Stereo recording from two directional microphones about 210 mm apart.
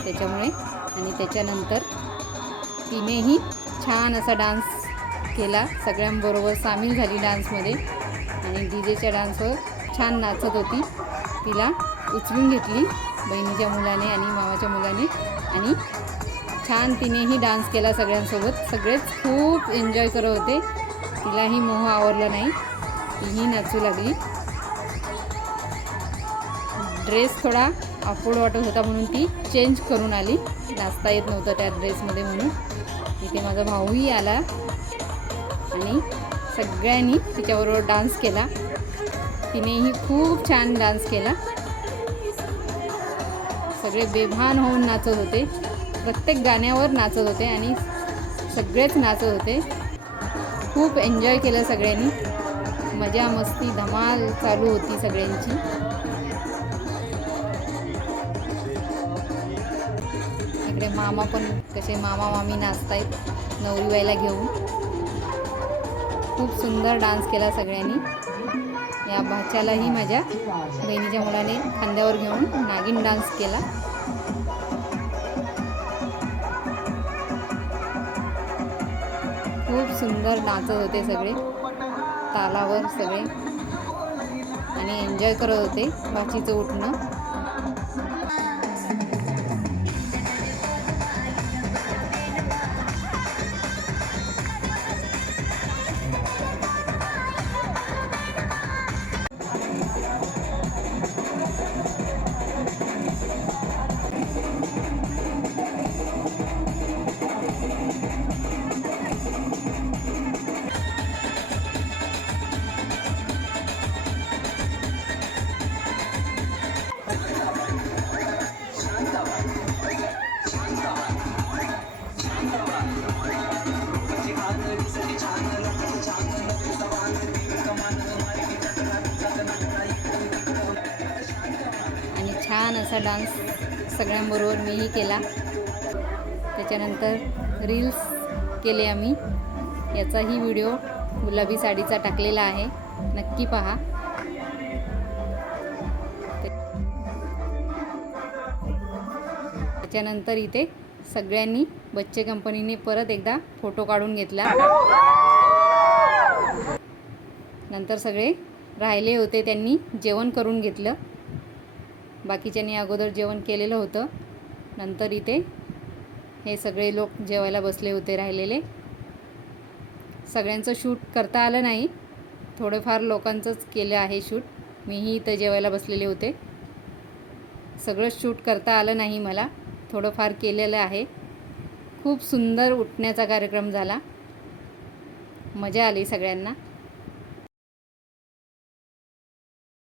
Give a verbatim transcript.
त्याच्यामुळे. आणि त्याच्यानंतर तिनेही छान असा डान्स केला, सगळ्यांबरोबर सामील झाली डान्समध्ये आणि डी जेच्या डान्सवर छान नाचत होती. तिला उचलून घेतली बहिणीच्या मुलाने आणि मामाच्या मुलाने आणि छान तिनेही डान्स केला सगळ्यांसोबत. सगळेच खूप एन्जॉय करत होते. तिलाही मोह आवरला नाही, तीही नाचू लागली. ड्रेस थोडा ऑकवर्ड वाटत होता म्हणून ती चेंज करून आली, नाचता येत नव्हतं त्या ड्रेसमध्ये म्हणून. इथे माझा भाऊही आला आणि सगळ्यांनी तिच्याबरोबर डान्स केला. तिनेही खूप छान डान्स केला. सगळे बेभान होऊन नाचत होते, प्रत्येक गाण्यावर नाचत होते आणि सगळेच नाचत होते. खूप एन्जॉय केलं सगळ्यांनी. मजा मस्ती धमाल चालू होती सगळ्यांची. इकडे मामा पण कसे मामा मामी नाचतायत नवरीबाईला घेऊन. खूप सुंदर डान्स केला सगळ्यांनी. या भाच्यालाही माझ्या बहिणीच्या मुलाने खांद्यावर घेऊन नागिन डान्स केला. खूप सुंदर नाचत होते सगळे तालावर सगळे आणि एन्जॉय करत होते भाचीचं उठणं. छान असा डान्स सगळ्यांबरोबर मीही केला. त्याच्यानंतर रील्स केले आम्ही. याचाही व्हिडिओ गुलाबी साडीचा टाकलेला आहे, नक्की पहा. त्याच्यानंतर इथे सगळ्यांनी बच्चे कंपनीने परत एकदा फोटो काढून घेतला. नंतर सगळे राहिले होते त्यांनी जेवण करून घेतलं. बाकीच्यांनी अगोदर जेवण केलेलं होतं. नंतर इथे हे सगळे लोक जेवायला बसले होते राहिलेले. सगळ्यांचं शूट करता आलं नाही, थोडंफार लोकांचंच केलं आहे शूट. मीही इथं जेवायला बसलेले होते. सगळं शूट करता आलं नाही मला, थोडंफार केलेलं आहे. खूप सुंदर उठण्याचा कार्यक्रम झाला, मजा आली सगळ्यांना.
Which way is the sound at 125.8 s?
35° left (ahead or behind).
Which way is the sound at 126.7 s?
55° left (ahead or behind).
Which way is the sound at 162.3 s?
25° right (ahead or behind).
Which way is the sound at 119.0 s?
70° left (ahead or behind).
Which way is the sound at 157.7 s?
20° right (ahead or behind).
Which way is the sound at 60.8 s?
25° right (ahead or behind).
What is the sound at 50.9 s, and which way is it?
A woman's voice, 20° right (ahead or behind).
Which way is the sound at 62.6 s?
20° right (ahead or behind).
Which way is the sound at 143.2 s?
20° right (ahead or behind).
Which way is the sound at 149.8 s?
20° right (ahead or behind).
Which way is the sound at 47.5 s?
20° right (ahead or behind).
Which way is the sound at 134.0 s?
20° right (ahead or behind).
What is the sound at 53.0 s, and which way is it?
A woman's voice, 25° right (ahead or behind).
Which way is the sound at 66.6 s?
20° right (ahead or behind).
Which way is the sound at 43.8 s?
20° right (ahead or behind).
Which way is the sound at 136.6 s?
20° right (ahead or behind).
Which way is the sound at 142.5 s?
20° right (ahead or behind).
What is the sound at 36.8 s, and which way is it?
A woman's voice, 20° right (ahead or behind).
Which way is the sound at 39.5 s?
20° right (ahead or behind).